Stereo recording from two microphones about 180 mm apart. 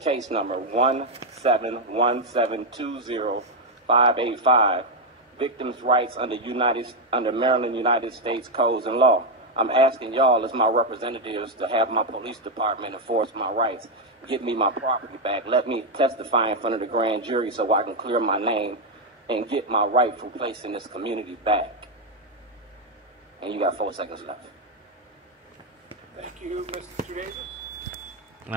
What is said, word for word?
Case number one seven one seven two zero five eight five, victims' rights under United under Maryland United States codes and law. I'm asking y'all as my representatives to have my police department enforce my rights, get me my property back, let me testify in front of the grand jury so I can clear my name and get my rightful place in this community back. And you got four seconds left. Thank you, Mister Davis.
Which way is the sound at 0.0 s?
35° right (ahead or behind).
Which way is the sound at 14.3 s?
30° right (ahead or behind).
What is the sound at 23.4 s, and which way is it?
A man's voice, 30° right (ahead or behind).